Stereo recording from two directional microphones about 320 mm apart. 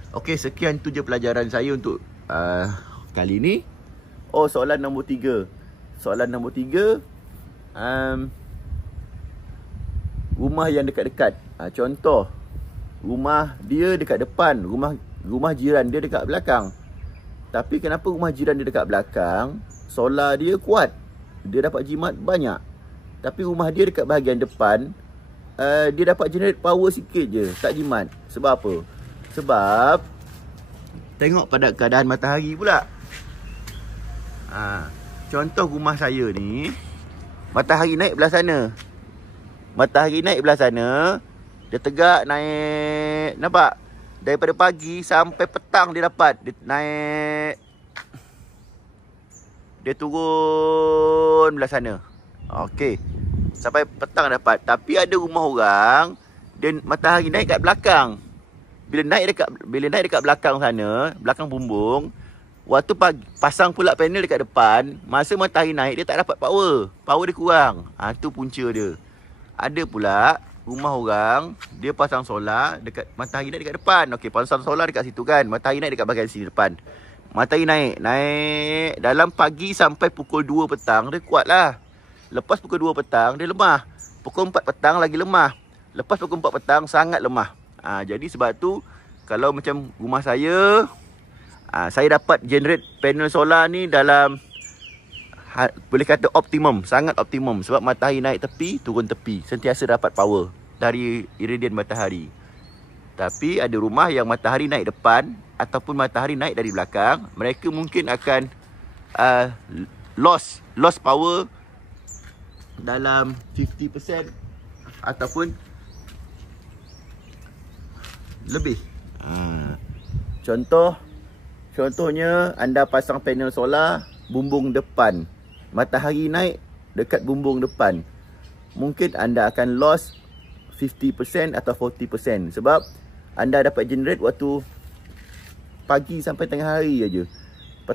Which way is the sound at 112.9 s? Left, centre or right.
Centre.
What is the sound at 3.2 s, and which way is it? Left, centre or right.
Speech, right.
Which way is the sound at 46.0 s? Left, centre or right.
Centre.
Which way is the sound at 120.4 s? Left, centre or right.
Centre.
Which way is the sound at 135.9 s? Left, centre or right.
Centre.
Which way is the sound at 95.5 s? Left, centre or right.
Centre.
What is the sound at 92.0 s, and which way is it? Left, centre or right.
Speech, centre.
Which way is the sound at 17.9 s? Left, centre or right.
Centre.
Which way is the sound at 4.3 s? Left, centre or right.
Centre.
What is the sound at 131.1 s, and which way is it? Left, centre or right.
Speech, centre.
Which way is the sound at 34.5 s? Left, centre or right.
Centre.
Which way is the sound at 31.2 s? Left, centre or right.
Right.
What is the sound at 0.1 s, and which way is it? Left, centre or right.
A man's voice, centre.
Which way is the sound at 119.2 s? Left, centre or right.
Right.